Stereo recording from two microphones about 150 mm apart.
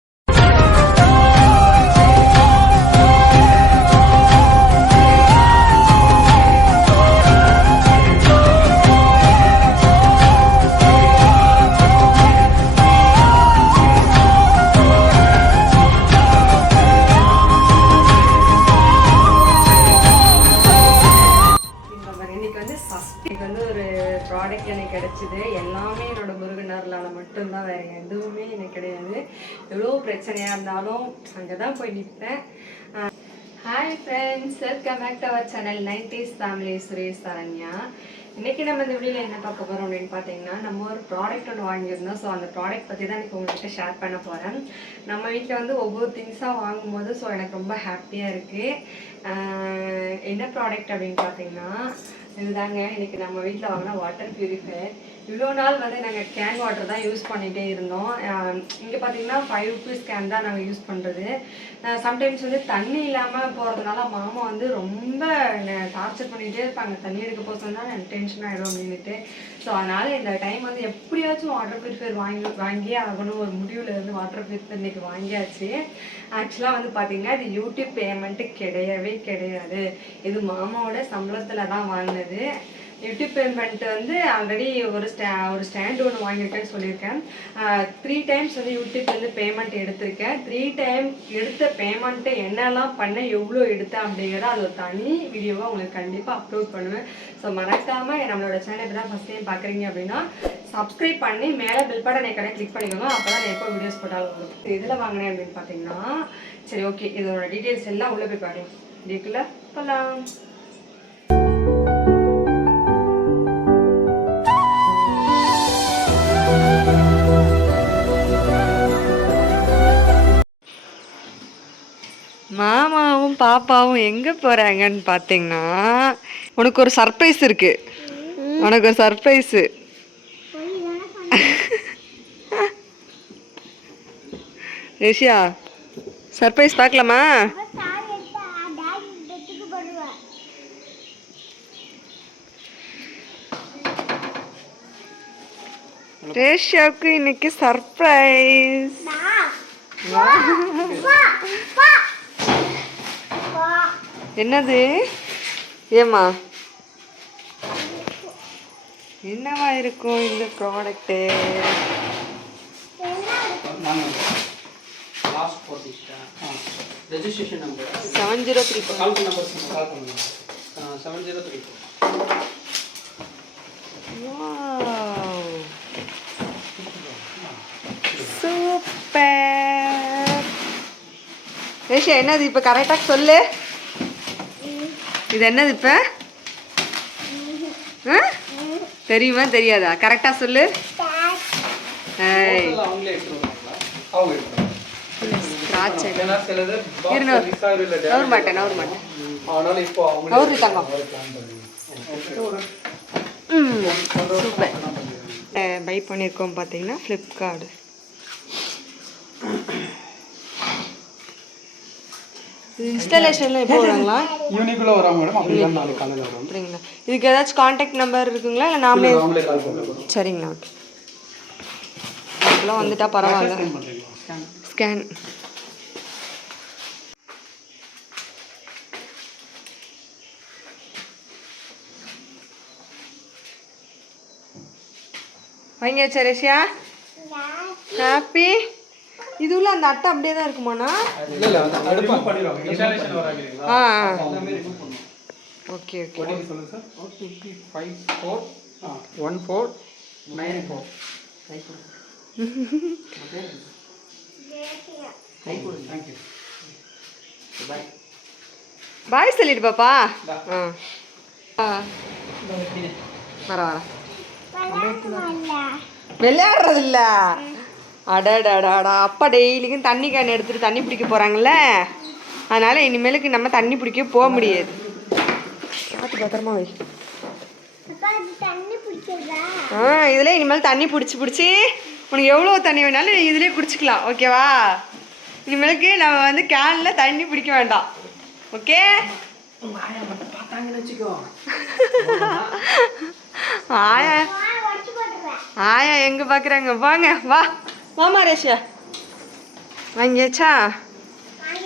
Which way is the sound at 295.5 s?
Centre (ahead or behind).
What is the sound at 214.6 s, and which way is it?
Speech, 70° right (ahead or behind).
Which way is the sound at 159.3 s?
5° right (ahead or behind).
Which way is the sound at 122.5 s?
Centre (ahead or behind).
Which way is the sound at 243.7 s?
10° right (ahead or behind).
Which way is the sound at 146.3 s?
Centre (ahead or behind).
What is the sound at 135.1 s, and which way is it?
Speech, 15° left (ahead or behind).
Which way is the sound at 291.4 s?
15° right (ahead or behind).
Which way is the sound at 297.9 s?
40° right (ahead or behind).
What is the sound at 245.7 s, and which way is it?
Speech, centre (ahead or behind).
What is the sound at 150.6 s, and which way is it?
Speech, centre (ahead or behind).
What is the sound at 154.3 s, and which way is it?
Speech, centre (ahead or behind).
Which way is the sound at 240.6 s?
10° right (ahead or behind).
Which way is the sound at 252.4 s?
25° right (ahead or behind).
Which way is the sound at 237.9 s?
Centre (ahead or behind).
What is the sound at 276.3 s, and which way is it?
Speech, 25° left (ahead or behind).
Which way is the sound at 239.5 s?
20° right (ahead or behind).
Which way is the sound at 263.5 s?
5° right (ahead or behind).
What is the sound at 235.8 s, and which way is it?
A woman's voice, 15° right (ahead or behind).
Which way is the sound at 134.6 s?
5° right (ahead or behind).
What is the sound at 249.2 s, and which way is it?
Speech, 5° left (ahead or behind).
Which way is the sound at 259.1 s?
5° left (ahead or behind).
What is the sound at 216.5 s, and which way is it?
Speech, 5° left (ahead or behind).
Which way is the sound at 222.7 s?
Centre (ahead or behind).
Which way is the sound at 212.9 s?
Centre (ahead or behind).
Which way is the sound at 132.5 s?
15° right (ahead or behind).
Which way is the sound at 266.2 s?
40° right (ahead or behind).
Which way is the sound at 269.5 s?
15° right (ahead or behind).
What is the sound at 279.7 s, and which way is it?
A woman's voice, 10° left (ahead or behind).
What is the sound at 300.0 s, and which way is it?
Speech, 20° right (ahead or behind).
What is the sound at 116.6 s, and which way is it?
Music, centre (ahead or behind).